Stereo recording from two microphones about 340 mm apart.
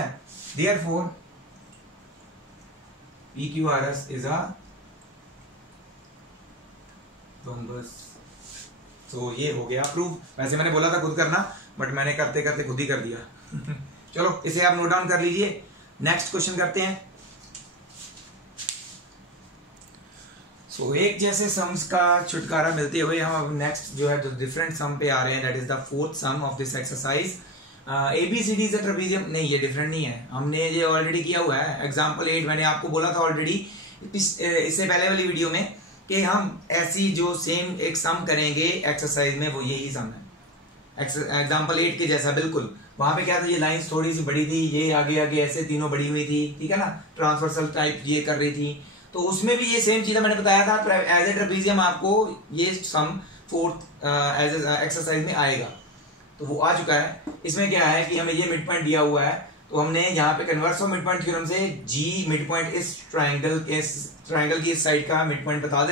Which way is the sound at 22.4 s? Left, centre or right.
Centre.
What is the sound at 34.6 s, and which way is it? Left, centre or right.
Speech, centre.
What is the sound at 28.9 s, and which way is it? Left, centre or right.
Speech, centre.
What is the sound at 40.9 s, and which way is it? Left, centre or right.
Speech, centre.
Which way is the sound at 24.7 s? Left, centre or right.
Centre.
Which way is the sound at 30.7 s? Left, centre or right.
Centre.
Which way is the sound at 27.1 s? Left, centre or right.
Centre.